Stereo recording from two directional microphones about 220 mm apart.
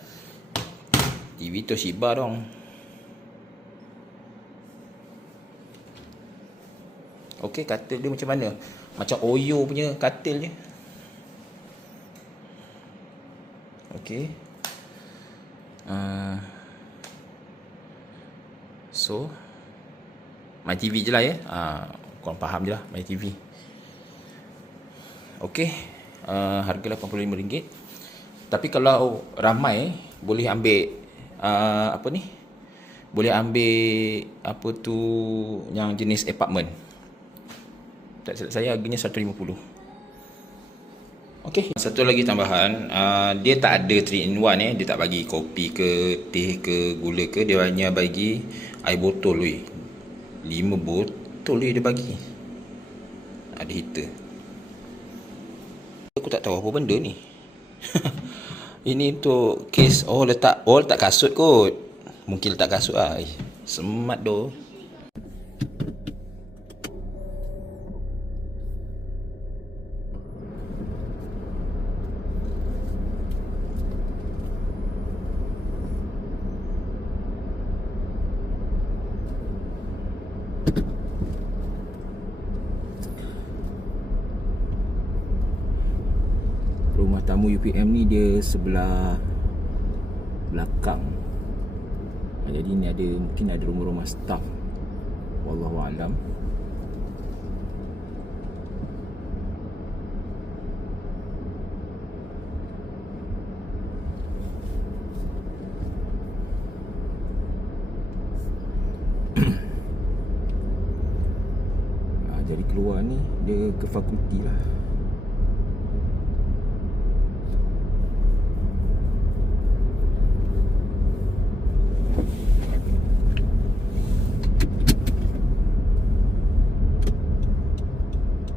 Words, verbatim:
T V Toshiba dong. Okey, katil dia macam mana? Macam Oyo punya katil je. Okey. Uh, so My T V je lah ya. Uh, korang faham je lah My T V. Okey. Uh, harga lapan puluh lima ringgit. Tapi kalau ramai boleh ambil uh, apa ni? Boleh ambil apa tu yang jenis apartment. Tak silap saya harganya seratus lima puluh. Okey, satu lagi tambahan, uh, dia tak ada three in one eh. Dia tak bagi kopi ke, teh ke, gula ke. Dia hanya bagi air botol weh. lima botol weh dia bagi. Ada heater. Aku tak tahu apa benda ni. Ini untuk kes. Oh letak, oh letak kasut kot. Mungkin letak kasut lah. Eh, semat doh. Rumah tamu U P M ni dia sebelah belakang. Jadi ni ada, mungkin ada rumah-rumah staff. Wallahualam. Jadi keluar ni dia ke fakulti lah.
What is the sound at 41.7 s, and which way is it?
A man's voice, 10° left (ahead or behind).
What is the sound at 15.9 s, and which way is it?
Speech, 15° left (ahead or behind).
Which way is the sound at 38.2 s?
15° left (ahead or behind).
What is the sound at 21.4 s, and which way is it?
A man's voice, 5° left (ahead or behind).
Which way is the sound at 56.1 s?
10° left (ahead or behind).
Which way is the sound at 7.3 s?
10° left (ahead or behind).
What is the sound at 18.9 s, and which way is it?
Speech, 10° left (ahead or behind).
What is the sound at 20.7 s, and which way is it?
Speech, 10° left (ahead or behind).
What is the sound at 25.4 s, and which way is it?
A man's voice, 10° left (ahead or behind).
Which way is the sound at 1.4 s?
10° left (ahead or behind).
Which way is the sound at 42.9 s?
10° left (ahead or behind).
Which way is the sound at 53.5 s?
15° left (ahead or behind).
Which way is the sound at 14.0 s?
20° left (ahead or behind).